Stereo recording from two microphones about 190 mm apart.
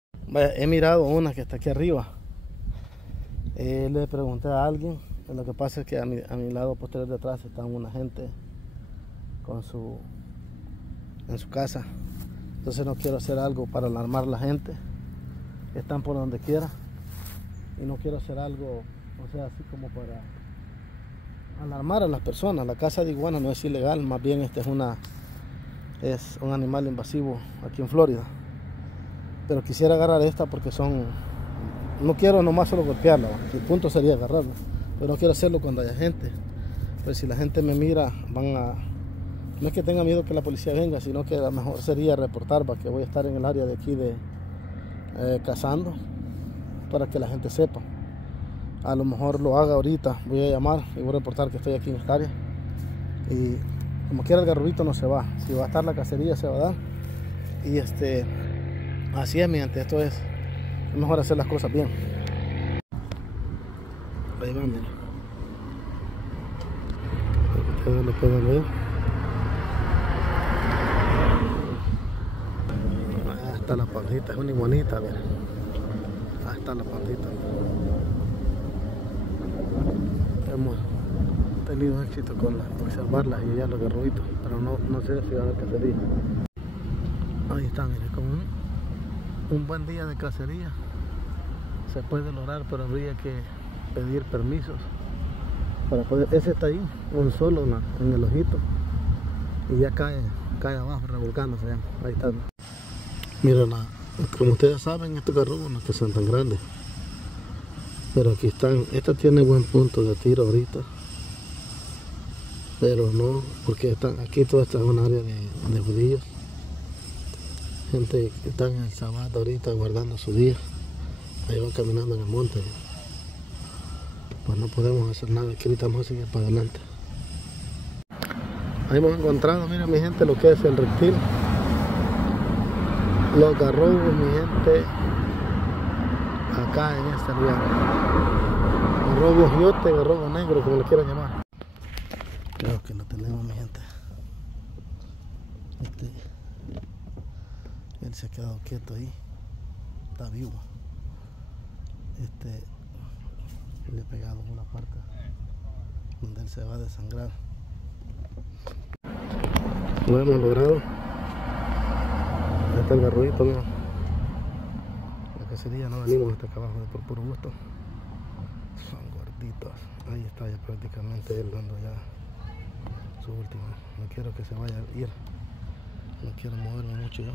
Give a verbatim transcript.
Vaya, he mirado una que está aquí arriba. Eh, le pregunté a alguien. Lo que pasa es que a mi, a mi lado posterior de atrás está una gente con su en su casa. Entonces no quiero hacer algo para alarmar a la gente. Están por donde quiera. Y no quiero hacer algo, o sea, así como para alarmar a las personas. La caza de iguana no es ilegal, más bien este es una es un animal invasivo aquí en Florida. Pero quisiera agarrar esta porque son, no quiero nomás solo golpearla, el punto sería agarrarla, pero no quiero hacerlo cuando haya gente. Pues si la gente me mira, van a, no es que tenga miedo que la policía venga, sino que lo mejor sería reportar, para que voy a estar en el área de aquí de eh, cazando, para que la gente sepa. A lo mejor lo haga ahorita, voy a llamar y voy a reportar que estoy aquí en esta área. Y como quiera el garrobito no se va, si va a estar la cacería se va a dar. Y este, así es, mi gente, esto es, es mejor hacer las cosas bien. Ahí van, mira. Ustedes lo pueden ver. Ahí está la pandita, es una iguanita, mira. Ahí está la pandita. Hemos tenido éxito con la, observarlas y ya los garrobitos, pero no, no sé si van a cacería. Ahí están, miren, con un, un buen día de cacería se puede lograr, pero habría que pedir permisos para poder. Ese está ahí, un solo en, la, en el ojito, y ya cae, cae abajo revolcándose ya. Ahí está. Miren, la, como ustedes saben, estos garrobos no es que son tan grandes, pero aquí están. Esta tiene buen punto de tiro ahorita, pero no, porque están aquí, todo está en un área de, de judíos, gente que está en el Sabbat ahorita guardando su día. Ahí van caminando en el monte, pues no podemos hacer nada, aquí ahorita vamos a seguir para adelante. Ahí hemos encontrado, miren mi gente, lo que es el reptil, los garrobos, mi gente, acá en este lugar. Garrobo giote, garrobo negro, como le quieran llamar. Creo que lo tenemos, mi gente. Este, él se ha quedado quieto ahí, está vivo. Este, le he pegado una parte donde él se va a desangrar. Lo hemos logrado. Ahí está el garrobito, ¿no? La cacería no venimos hasta acá abajo de por puro gusto. Son gorditos. Ahí está ya prácticamente él dando ya su último. No quiero que se vaya a ir. No quiero moverme mucho yo.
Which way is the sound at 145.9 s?
35° right (ahead or behind).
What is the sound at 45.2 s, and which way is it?
Speech, 30° left (ahead or behind).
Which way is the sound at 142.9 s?
5° right (ahead or behind).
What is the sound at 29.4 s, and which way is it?
Speech, 15° left (ahead or behind).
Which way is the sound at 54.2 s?
15° left (ahead or behind).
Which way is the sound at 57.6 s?
10° left (ahead or behind).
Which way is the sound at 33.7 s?
30° left (ahead or behind).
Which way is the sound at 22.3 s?
30° left (ahead or behind).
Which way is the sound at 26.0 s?
5° left (ahead or behind).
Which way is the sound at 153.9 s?
5° right (ahead or behind).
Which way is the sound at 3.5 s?
5° left (ahead or behind).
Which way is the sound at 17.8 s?
30° left (ahead or behind).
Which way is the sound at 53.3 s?
20° left (ahead or behind).